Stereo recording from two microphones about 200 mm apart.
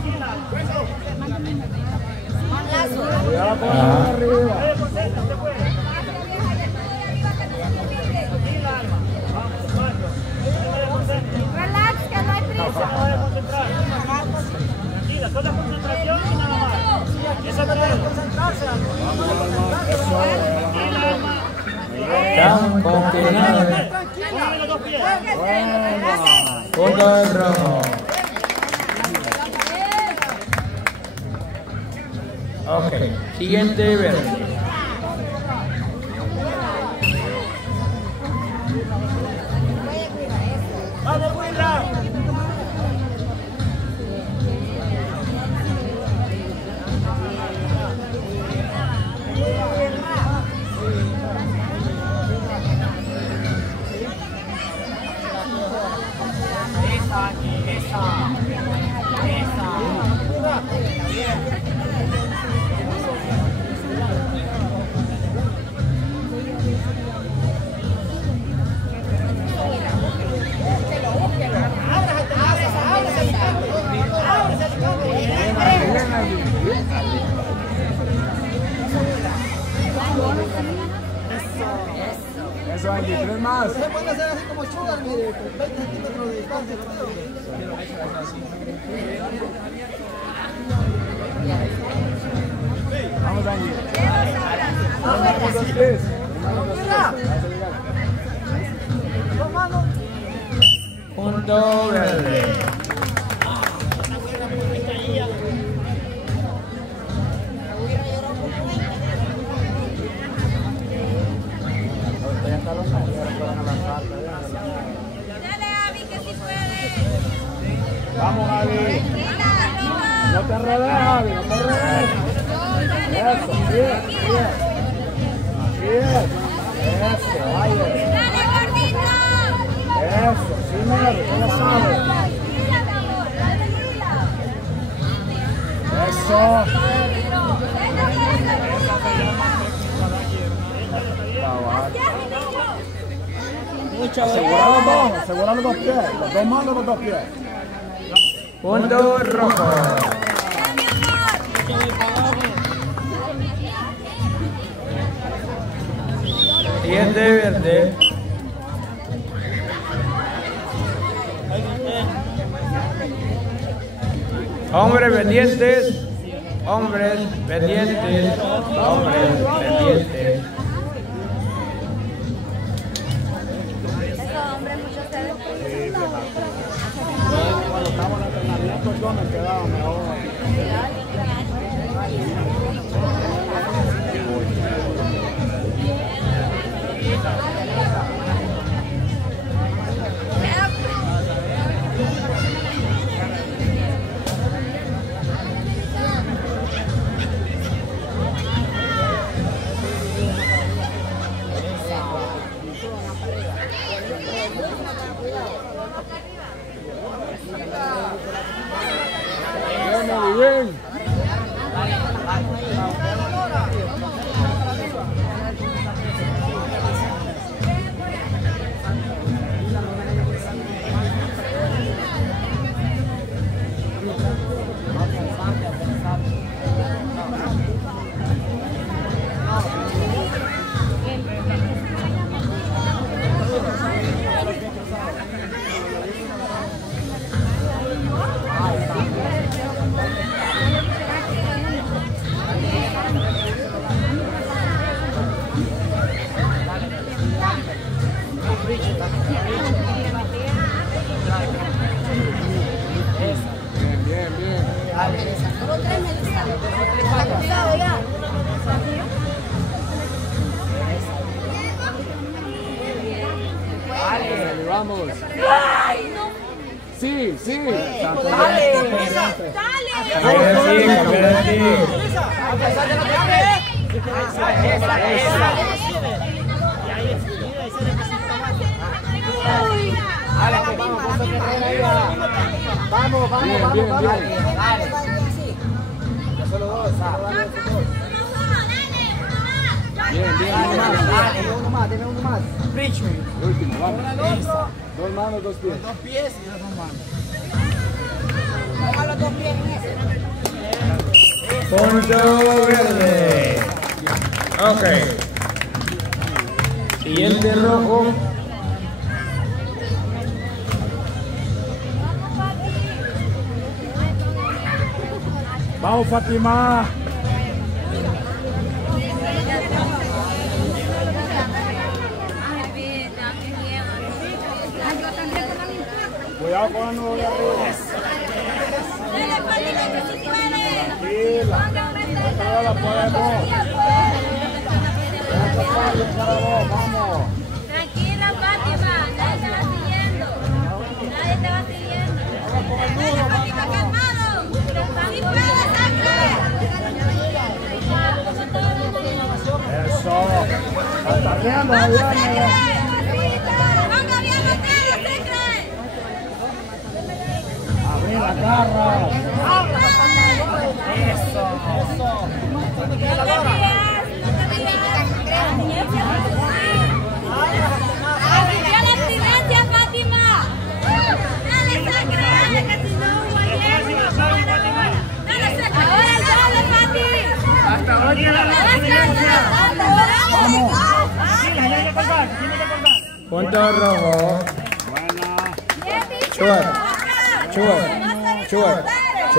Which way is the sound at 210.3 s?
20° left (ahead or behind).